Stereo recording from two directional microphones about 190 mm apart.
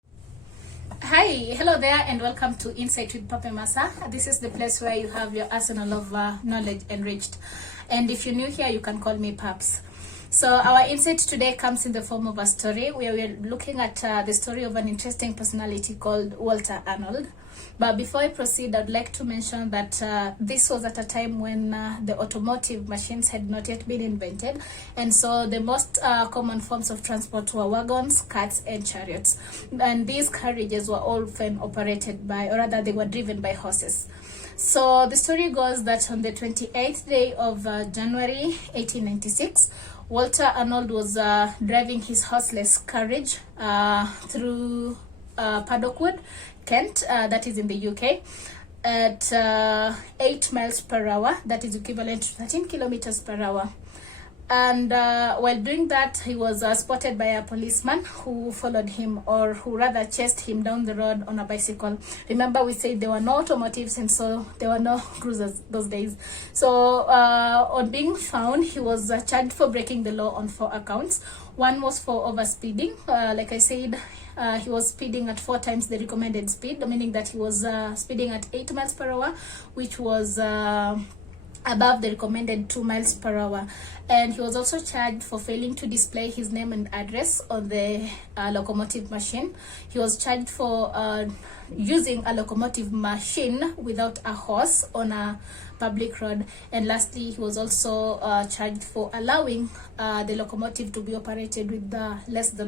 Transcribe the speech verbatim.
Hi, hello there, and welcome to Insight with Pape Masa. This is the place where you have your arsenal of uh, knowledge enriched. And if you're new here, you can call me Paps. So our insight today comes in the form of a story where we're looking at uh, the story of an interesting personality called Walter Arnold. But before I proceed, I'd like to mention that uh, this was at a time when uh, the automotive machines had not yet been invented, and so the most uh, common forms of transport were wagons, carts, and chariots. And these carriages were often operated by, or rather they were driven by horses. So the story goes that on the twenty-eighth day of uh, January eighteen ninety-six, Walter Arnold was uh, driving his horseless carriage uh, through uh, Paddockwood, Kent, uh, that is in the U K, at uh, eight miles per hour, that is equivalent to thirteen kilometers per hour. And uh, while doing that, he was uh, spotted by a policeman who followed him, or who rather chased him down the road on a bicycle. Remember, we said there were no automotives, and so there were no cruisers those days. So uh, on being found, he was uh, charged for breaking the law on four accounts. One was for overspeeding. Uh, like I said, uh, he was speeding at four times the recommended speed, meaning that he was uh, speeding at eight miles per hour, which was uh, above the recommended two miles per hour. And he was also charged for failing to display his name and address on the uh, locomotive machine. He was charged for uh, using a locomotive machine without a horse on a public road. And lastly, he was also uh, charged for allowing uh, the locomotive to be operated with uh, less than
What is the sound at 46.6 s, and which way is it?
Speech, 15° right (ahead or behind).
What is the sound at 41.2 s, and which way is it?
Speech, 15° right (ahead or behind).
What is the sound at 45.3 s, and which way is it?
A woman's voice, 20° right (ahead or behind).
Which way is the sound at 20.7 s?
15° right (ahead or behind).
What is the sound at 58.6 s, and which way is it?
Speech, 15° right (ahead or behind).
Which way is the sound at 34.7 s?
15° right (ahead or behind).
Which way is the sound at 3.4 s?
15° right (ahead or behind).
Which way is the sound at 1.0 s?
15° right (ahead or behind).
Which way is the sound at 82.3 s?
15° right (ahead or behind).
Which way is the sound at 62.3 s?
15° right (ahead or behind).